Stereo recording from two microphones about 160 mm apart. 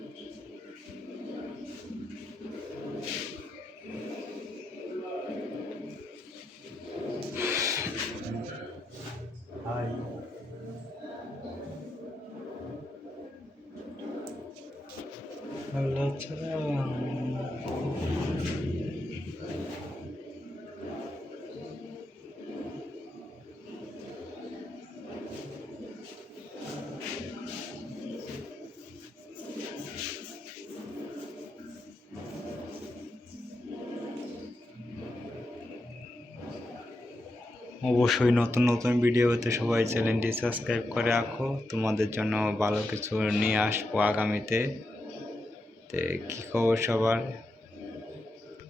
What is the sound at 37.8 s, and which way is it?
Speech, centre (ahead or behind).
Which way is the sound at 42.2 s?
5° right (ahead or behind).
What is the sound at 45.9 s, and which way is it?
Speech, 15° right (ahead or behind).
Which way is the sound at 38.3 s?
15° right (ahead or behind).